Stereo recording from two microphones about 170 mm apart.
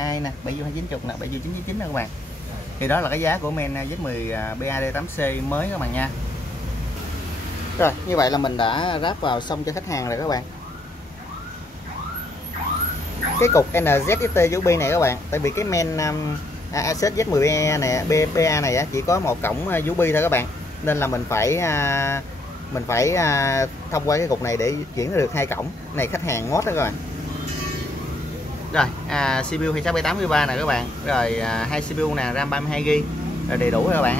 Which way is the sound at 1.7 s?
15° left (ahead or behind).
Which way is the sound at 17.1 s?
20° left (ahead or behind).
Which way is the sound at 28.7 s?
5° left (ahead or behind).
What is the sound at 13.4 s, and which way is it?
Speech, 15° left (ahead or behind).